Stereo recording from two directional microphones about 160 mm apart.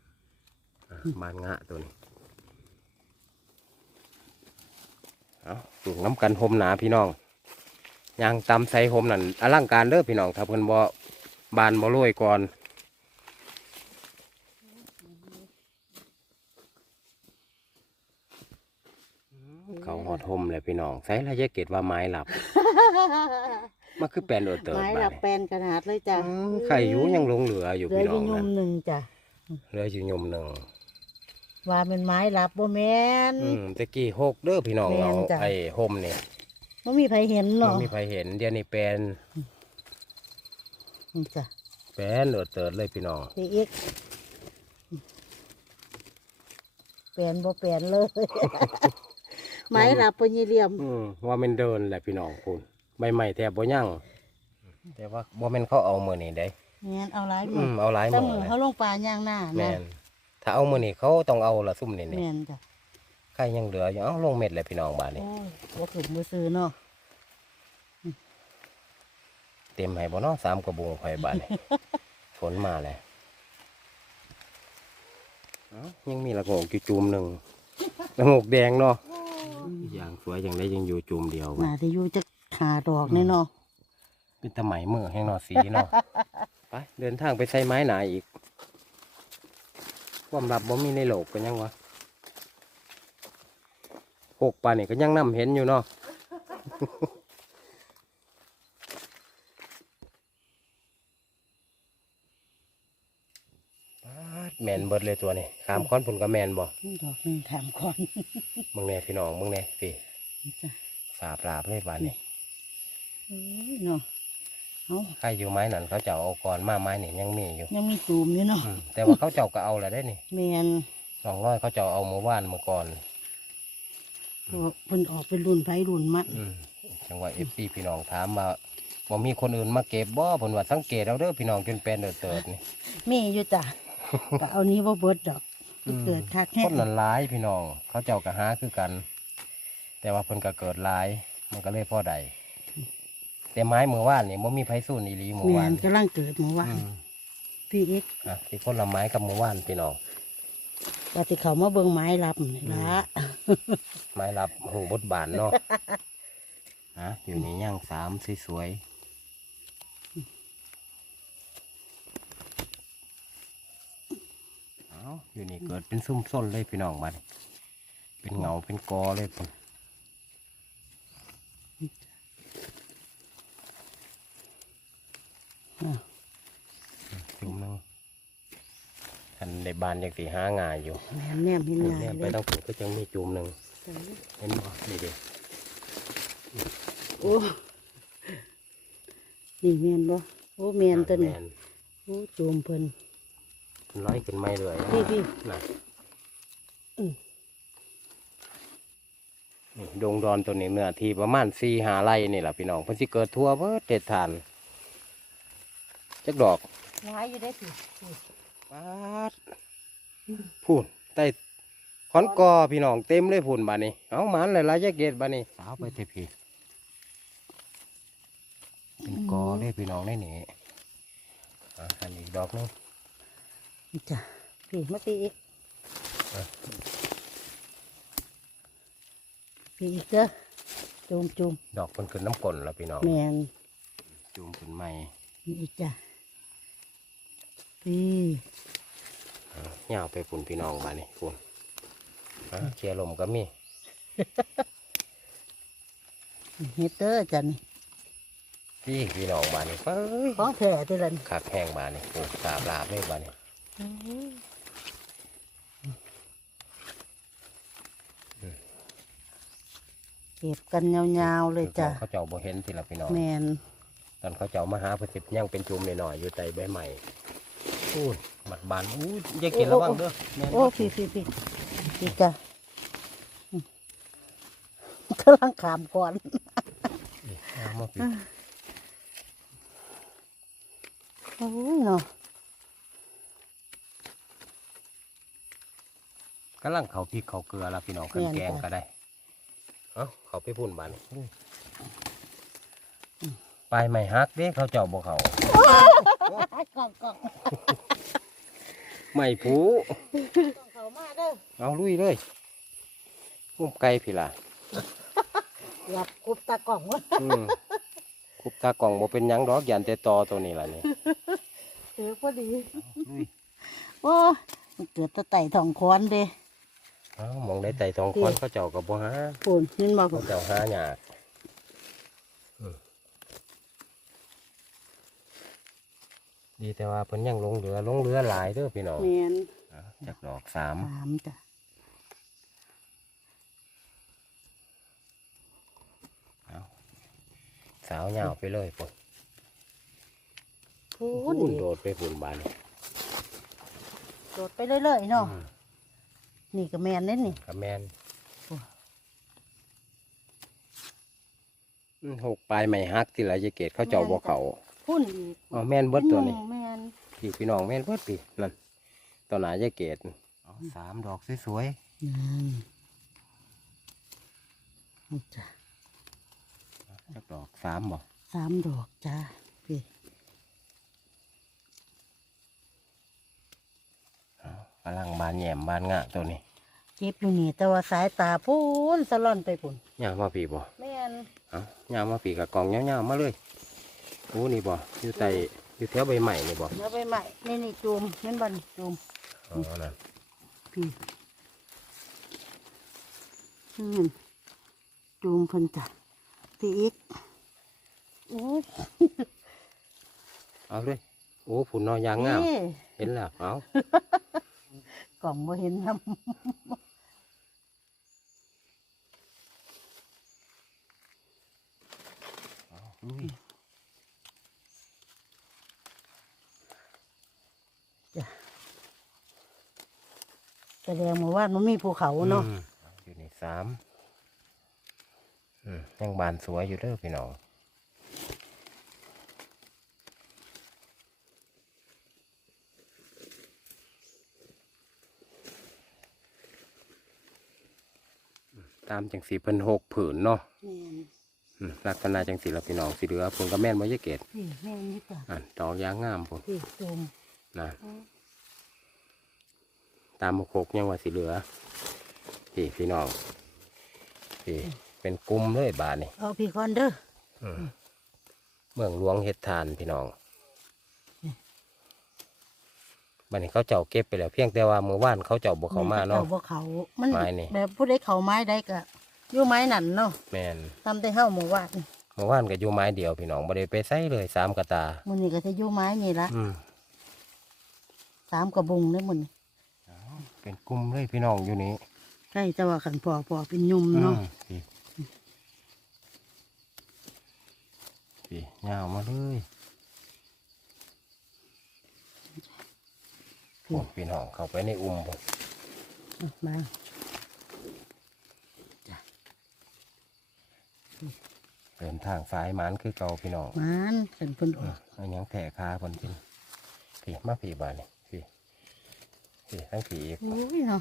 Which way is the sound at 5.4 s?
Centre (ahead or behind).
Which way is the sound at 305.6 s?
5° right (ahead or behind).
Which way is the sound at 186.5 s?
55° left (ahead or behind).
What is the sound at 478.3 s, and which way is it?
Speech, 30° left (ahead or behind).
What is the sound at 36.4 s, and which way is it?
Speech, 45° left (ahead or behind).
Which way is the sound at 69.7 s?
Centre (ahead or behind).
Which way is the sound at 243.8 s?
5° left (ahead or behind).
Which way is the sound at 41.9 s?
5° right (ahead or behind).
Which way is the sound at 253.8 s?
10° left (ahead or behind).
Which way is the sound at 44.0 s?
55° left (ahead or behind).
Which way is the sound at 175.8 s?
45° left (ahead or behind).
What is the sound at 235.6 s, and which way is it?
Speech, 30° left (ahead or behind).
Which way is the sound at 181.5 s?
70° left (ahead or behind).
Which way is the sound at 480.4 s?
Centre (ahead or behind).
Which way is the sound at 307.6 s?
10° left (ahead or behind).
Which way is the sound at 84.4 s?
Centre (ahead or behind).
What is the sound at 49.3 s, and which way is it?
Speech, 65° left (ahead or behind).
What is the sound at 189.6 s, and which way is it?
Speech, 45° left (ahead or behind).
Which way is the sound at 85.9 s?
55° left (ahead or behind).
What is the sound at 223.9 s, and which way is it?
Speech, 20° left (ahead or behind).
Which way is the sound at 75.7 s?
Centre (ahead or behind).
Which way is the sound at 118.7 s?
Centre (ahead or behind).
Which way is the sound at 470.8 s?
25° left (ahead or behind).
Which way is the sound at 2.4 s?
20° left (ahead or behind).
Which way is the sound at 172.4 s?
70° left (ahead or behind).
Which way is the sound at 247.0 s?
5° right (ahead or behind).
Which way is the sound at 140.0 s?
5° right (ahead or behind).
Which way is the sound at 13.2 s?
10° right (ahead or behind).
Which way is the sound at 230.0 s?
50° left (ahead or behind).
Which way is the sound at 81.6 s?
40° left (ahead or behind).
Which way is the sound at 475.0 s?
25° left (ahead or behind).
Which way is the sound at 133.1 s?
35° left (ahead or behind).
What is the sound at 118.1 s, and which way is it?
Speech, 40° left (ahead or behind).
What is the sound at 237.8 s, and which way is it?
Speech, 55° left (ahead or behind).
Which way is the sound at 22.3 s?
70° left (ahead or behind).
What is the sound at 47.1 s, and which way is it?
Speech, 30° left (ahead or behind).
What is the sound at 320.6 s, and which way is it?
Speech, 10° right (ahead or behind).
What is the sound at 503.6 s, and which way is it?
Speech, 75° left (ahead or behind).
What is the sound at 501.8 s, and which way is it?
Speech, centre (ahead or behind).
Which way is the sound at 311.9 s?
35° left (ahead or behind).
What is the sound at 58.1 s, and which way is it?
Speech, 45° left (ahead or behind).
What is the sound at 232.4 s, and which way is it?
Speech, 5° right (ahead or behind).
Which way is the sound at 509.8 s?
90° left.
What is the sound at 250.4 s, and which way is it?
Speech, 20° right (ahead or behind).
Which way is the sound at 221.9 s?
35° right (ahead or behind).